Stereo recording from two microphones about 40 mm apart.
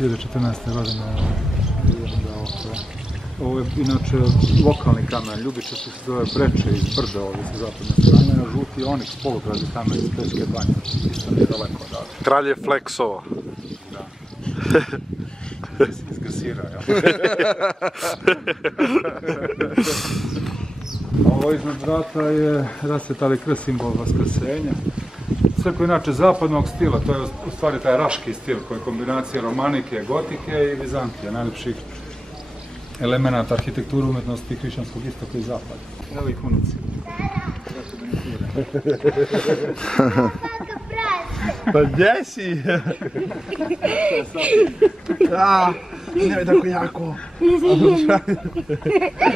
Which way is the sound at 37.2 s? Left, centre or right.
Right.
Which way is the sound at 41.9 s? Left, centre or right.
Centre.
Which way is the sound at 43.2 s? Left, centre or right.
Centre.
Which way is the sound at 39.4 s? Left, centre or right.
Left.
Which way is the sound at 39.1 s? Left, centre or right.
Centre.